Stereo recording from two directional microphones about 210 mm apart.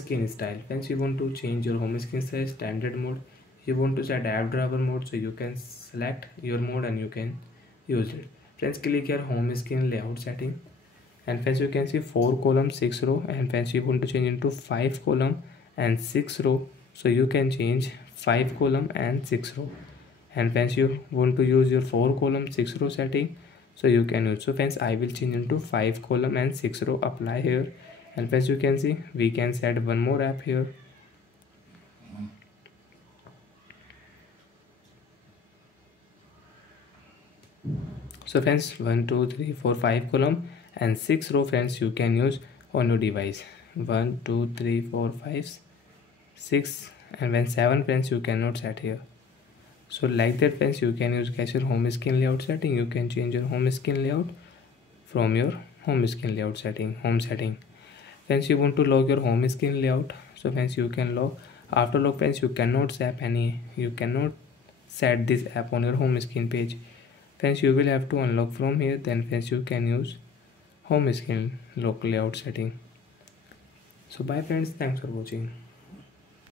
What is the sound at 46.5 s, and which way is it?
Speech, 55° left (ahead or behind).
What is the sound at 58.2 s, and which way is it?
Speech, 55° left (ahead or behind).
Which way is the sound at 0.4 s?
45° left (ahead or behind).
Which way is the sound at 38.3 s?
55° left (ahead or behind).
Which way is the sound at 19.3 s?
55° left (ahead or behind).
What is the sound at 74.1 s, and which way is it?
Speech, 50° left (ahead or behind).